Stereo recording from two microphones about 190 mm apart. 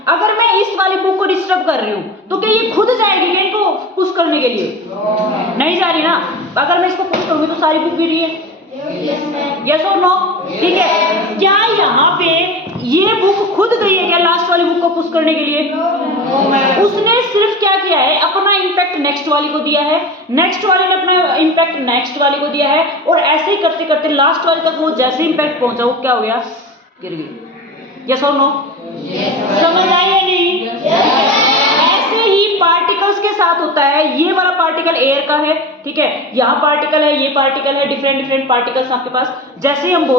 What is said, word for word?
अगर मैं इस वाली बुक को डिस्टर्ब कर रही हूँ तो क्या ये खुद जाएगी क्या इनको पुश करने के लिए? नहीं जा रही ना। अगर मैं इसको पुश करूंगी तो सारी बुक गिर रही है, यस और नो? ठीक है, क्या यहाँ पे ये बुक खुद गई है क्या लास्ट वाली बुक को पुश करने के लिए? उसने सिर्फ क्या किया है, अपना इंपैक्ट नेक्स्ट वाली को दिया है, नेक्स्ट वाले ने अपना इंपैक्ट नेक्स्ट वाली को दिया है, और ऐसे ही करते करते लास्ट वाले तक वो जैसे इंपैक्ट पहुंचा वो क्या हो गया, गिर गई। यस और नो? समझ आई या नहीं? ऐसे ही पार्टिकल्स के साथ होता है। ये वाला पार्टिकल एयर का है, ठीक है, यहाँ पार्टिकल है, ये पार्टिकल है, डिफरेंट डिफरेंट पार्टिकल्स आपके पास। जैसे हम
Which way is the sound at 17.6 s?
20° right (ahead or behind).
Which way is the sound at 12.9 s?
15° right (ahead or behind).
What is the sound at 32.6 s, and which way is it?
A woman's voice, 15° right (ahead or behind).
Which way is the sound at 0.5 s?
10° right (ahead or behind).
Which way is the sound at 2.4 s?
15° right (ahead or behind).